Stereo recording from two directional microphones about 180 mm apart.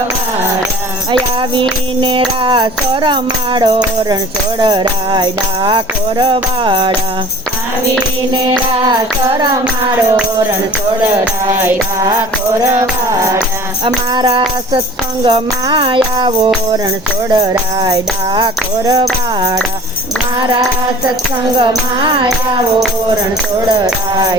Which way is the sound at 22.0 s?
25° right (ahead or behind).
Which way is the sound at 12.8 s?
15° right (ahead or behind).